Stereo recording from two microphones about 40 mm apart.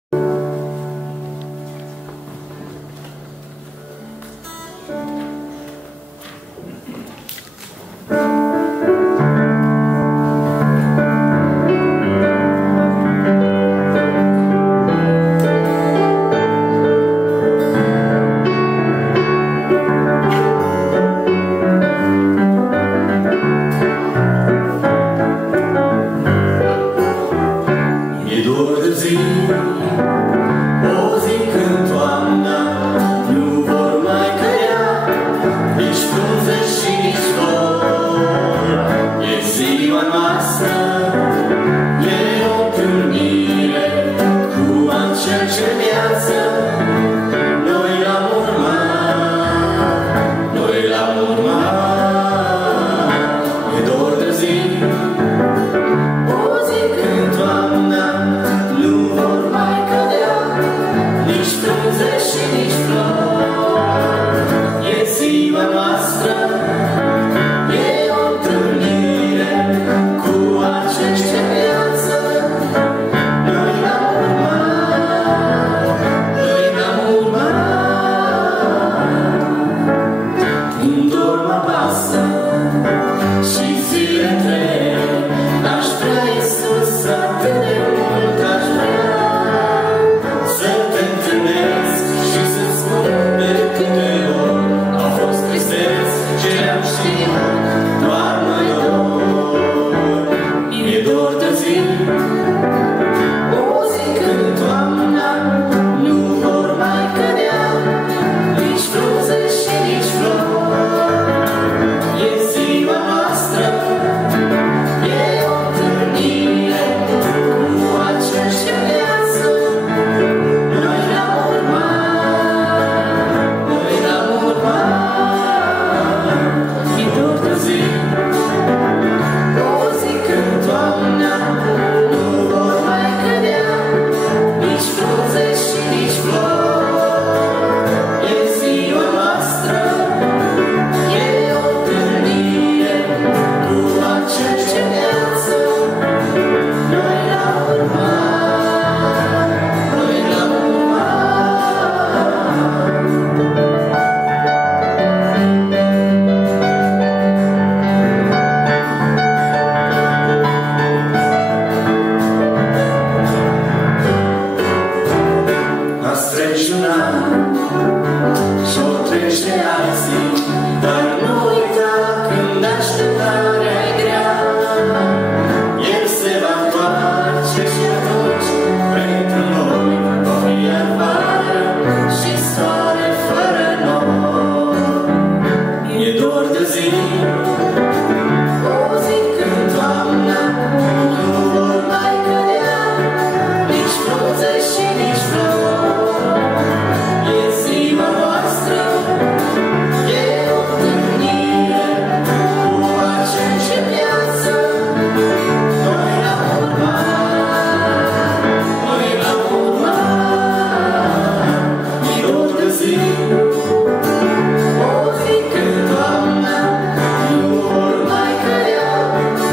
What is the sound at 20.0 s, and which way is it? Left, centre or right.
Music, centre.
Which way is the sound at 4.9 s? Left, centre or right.
Centre.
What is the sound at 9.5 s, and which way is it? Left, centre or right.
Music, centre.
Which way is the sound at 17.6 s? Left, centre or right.
Centre.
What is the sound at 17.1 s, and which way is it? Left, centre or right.
Music, centre.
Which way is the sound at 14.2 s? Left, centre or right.
Centre.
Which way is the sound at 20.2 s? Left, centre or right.
Centre.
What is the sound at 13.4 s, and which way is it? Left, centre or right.
Music, centre.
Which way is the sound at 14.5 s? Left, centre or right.
Centre.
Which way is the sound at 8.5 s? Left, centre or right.
Centre.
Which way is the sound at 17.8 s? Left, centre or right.
Centre.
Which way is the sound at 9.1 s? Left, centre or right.
Centre.